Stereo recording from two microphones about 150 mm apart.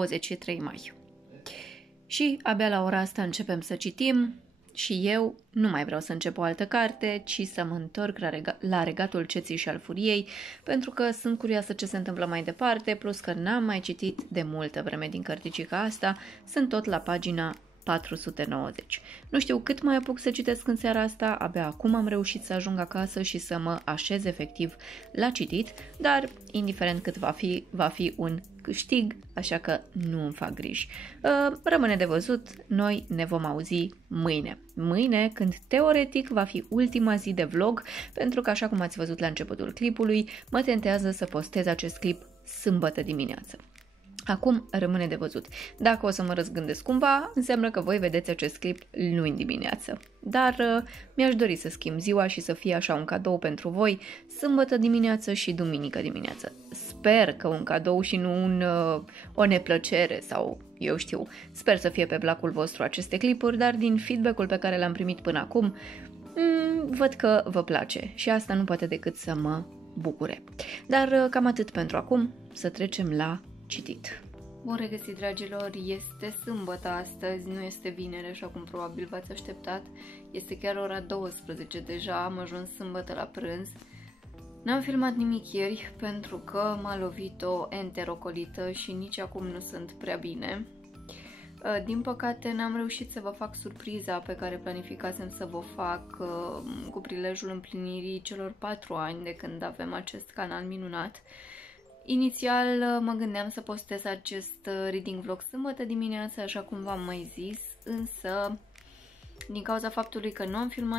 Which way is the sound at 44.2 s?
Centre (ahead or behind).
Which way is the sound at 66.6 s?
10° right (ahead or behind).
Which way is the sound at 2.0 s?
Centre (ahead or behind).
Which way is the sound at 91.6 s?
10° right (ahead or behind).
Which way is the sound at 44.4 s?
5° right (ahead or behind).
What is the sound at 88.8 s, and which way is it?
Speech, 10° right (ahead or behind).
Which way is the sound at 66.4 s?
10° right (ahead or behind).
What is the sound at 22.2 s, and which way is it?
Speech, 10° right (ahead or behind).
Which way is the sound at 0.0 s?
5° left (ahead or behind).